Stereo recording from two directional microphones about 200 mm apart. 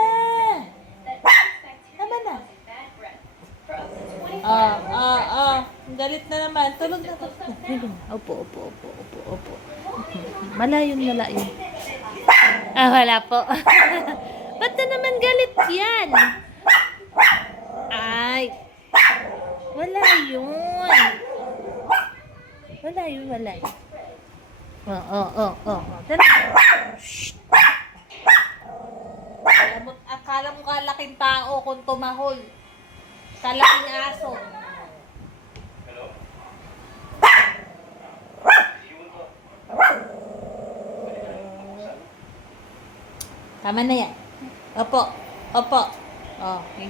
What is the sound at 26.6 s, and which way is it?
Dog, 20° right (ahead or behind).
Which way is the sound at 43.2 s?
20° left (ahead or behind).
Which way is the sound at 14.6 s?
Centre (ahead or behind).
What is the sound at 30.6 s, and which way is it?
A woman's voice, 15° left (ahead or behind).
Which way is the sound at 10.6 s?
5° left (ahead or behind).